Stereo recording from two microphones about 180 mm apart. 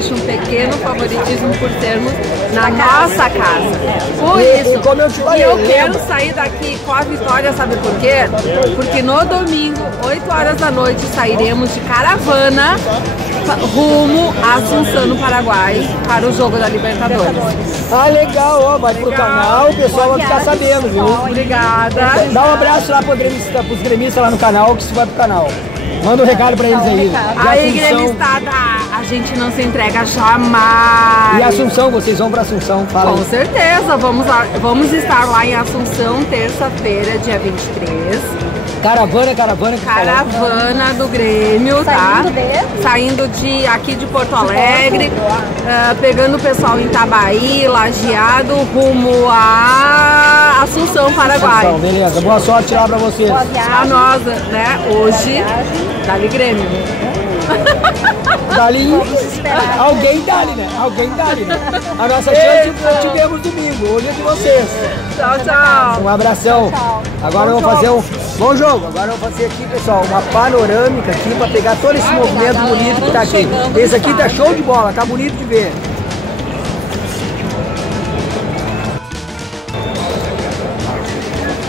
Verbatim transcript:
Um pequeno favoritismo por termos na nossa casa. Por isso, e eu quero sair daqui com a vitória, sabe por quê? Porque no domingo, oito horas da noite, sairemos de caravana rumo a Assunção, no Paraguai, para o jogo da Libertadores. Ah, legal, ó, vai legal. Pro canal, o pessoal vai ficar sabendo, viu? Obrigada. Dá um abraço lá para os gremistas lá no canal, que isso vai pro canal. Manda um recado pra eles aí. Aí, gremistada, a gente não se entrega jamais. E Assunção, vocês vão pra Assunção? Fala. Com certeza, vamos, lá, vamos estar lá em Assunção, terça-feira, dia vinte e três. Caravana, caravana. Caravana do Grêmio, tá? Saindo de? Saindo de aqui de Porto Alegre, uh, pegando o pessoal em Itabaí, Lajeado, rumo a Assunção, Paraguai. Assunção, beleza. Boa sorte lá pra vocês. A nós, né? Hoje, dali Grêmio. Dali, alguém dali, né? Alguém dali, né? A nossa chance tivemos domingo, hoje é de vocês. Tchau, tchau. Um abração. Tchau, tchau. Agora eu vou fazer um bom jogo. Agora eu vou fazer aqui, pessoal, uma panorâmica aqui para pegar todo esse movimento bonito que tá aqui. Esse aqui tá show de bola, tá bonito de ver.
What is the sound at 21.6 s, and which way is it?
Speech, 10° left (ahead or behind).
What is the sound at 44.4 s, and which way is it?
Speech, 10° left (ahead or behind).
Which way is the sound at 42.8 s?
10° left (ahead or behind).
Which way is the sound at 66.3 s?
25° left (ahead or behind).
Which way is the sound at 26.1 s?
30° left (ahead or behind).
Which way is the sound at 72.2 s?
20° right (ahead or behind).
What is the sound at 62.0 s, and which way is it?
Speech, 25° left (ahead or behind).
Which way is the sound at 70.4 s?
15° left (ahead or behind).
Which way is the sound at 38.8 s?
25° left (ahead or behind).